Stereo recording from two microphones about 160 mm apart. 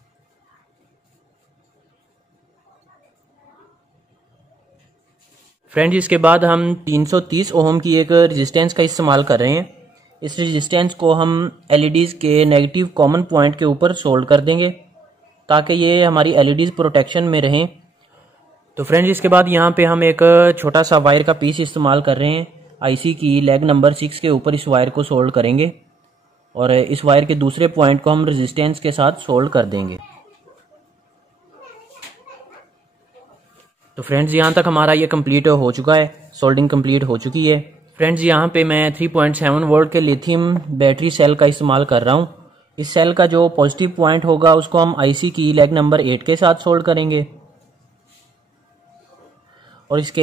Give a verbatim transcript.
Friends इसके बाद हम तीन सौ तीस ओम की एक रेजिस्टेंस का इस्तेमाल कर रहे हैं। इस रेजिस्टेंस को हम एलईडीज़ के नेगेटिव कॉमन पॉइंट के ऊपर सोल्ड कर देंगे ताकि ये हमारी एलईडीज़ प्रोटेक्शन में रहें। तो फ्रेंड्स इसके बाद यहाँ पे हम एक छोटा सा वायर का पीस इस्तेमाल कर रहे हैं। आईसी की लेग नंबर सिक्स के ऊपर इस वायर को सोल्ड करेंगे और इस वायर के दूसरे पॉइंट को हम रेजिस्टेंस के साथ सोल्ड कर देंगे। तो फ्रेंड्स यहाँ तक हमारा ये कंप्लीट हो चुका है, सोल्डिंग कंप्लीट हो चुकी है। फ्रेंड्स यहाँ पे मैं थ्री पॉइंट सेवन वोल्ट के लिथियम बैटरी सेल का इस्तेमाल कर रहा हूँ। इस सेल का जो पॉजिटिव पॉइंट होगा उसको हम आईसी की लेग नंबर एट के साथ सोल्ड करेंगे और इसके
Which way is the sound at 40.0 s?
25° right (ahead or behind).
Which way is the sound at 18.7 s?
15° right (ahead or behind).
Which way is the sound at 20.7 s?
25° right (ahead or behind).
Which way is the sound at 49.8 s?
25° right (ahead or behind).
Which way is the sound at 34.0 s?
10° right (ahead or behind).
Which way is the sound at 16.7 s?
30° right (ahead or behind).